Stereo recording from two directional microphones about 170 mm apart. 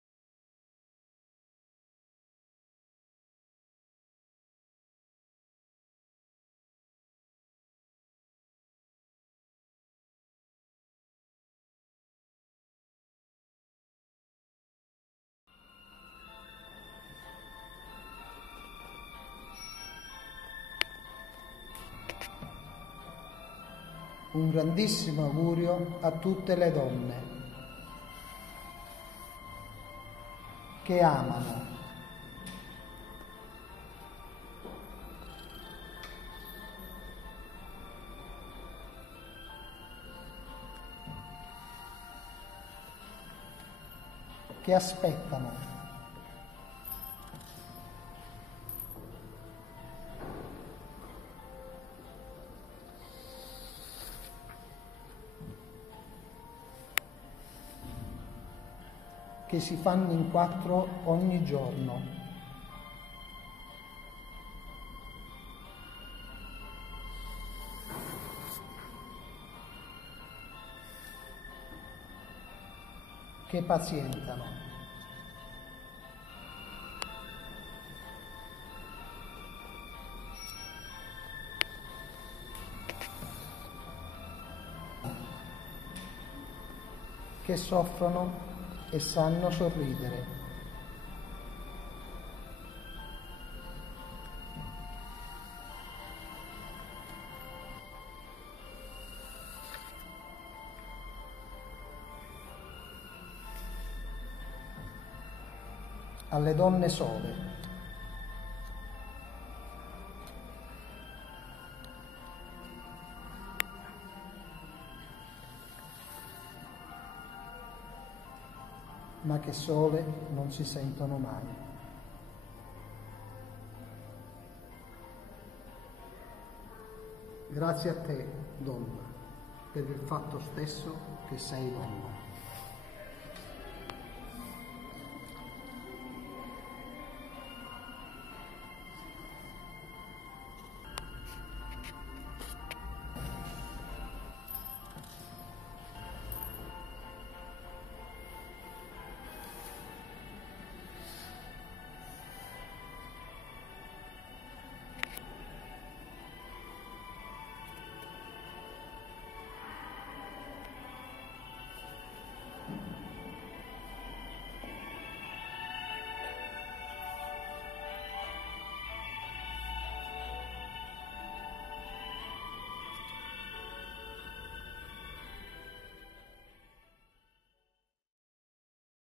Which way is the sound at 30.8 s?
15° left (ahead or behind).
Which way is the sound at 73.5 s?
10° left (ahead or behind).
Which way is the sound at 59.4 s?
15° left (ahead or behind).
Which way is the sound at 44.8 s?
15° left (ahead or behind).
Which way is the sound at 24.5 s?
15° left (ahead or behind).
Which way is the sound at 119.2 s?
15° left (ahead or behind).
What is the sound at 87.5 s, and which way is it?
A woman's voice, 10° left (ahead or behind).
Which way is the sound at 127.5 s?
10° left (ahead or behind).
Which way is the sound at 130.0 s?
10° left (ahead or behind).